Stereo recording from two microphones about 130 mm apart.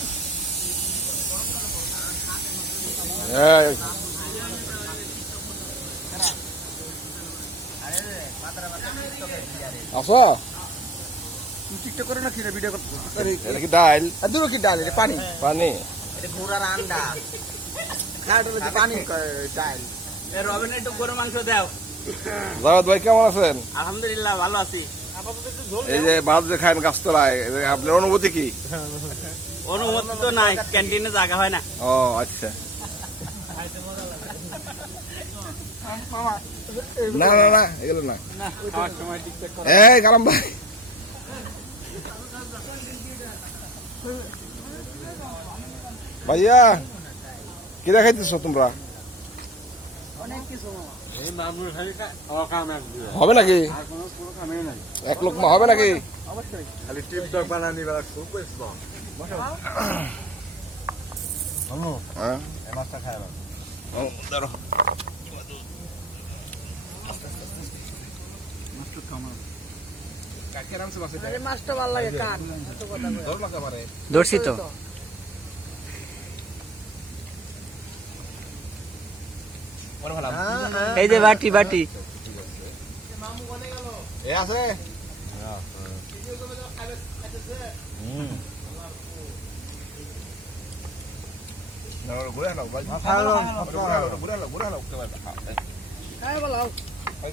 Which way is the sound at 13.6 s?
10° left (ahead or behind).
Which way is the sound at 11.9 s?
25° right (ahead or behind).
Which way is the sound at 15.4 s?
15° left (ahead or behind).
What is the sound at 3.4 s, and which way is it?
Speech, 35° left (ahead or behind).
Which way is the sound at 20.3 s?
30° left (ahead or behind).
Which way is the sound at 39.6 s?
90° left.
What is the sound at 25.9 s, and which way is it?
Speech, 10° left (ahead or behind).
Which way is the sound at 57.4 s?
20° left (ahead or behind).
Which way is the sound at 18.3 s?
45° right (ahead or behind).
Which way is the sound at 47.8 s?
75° left (ahead or behind).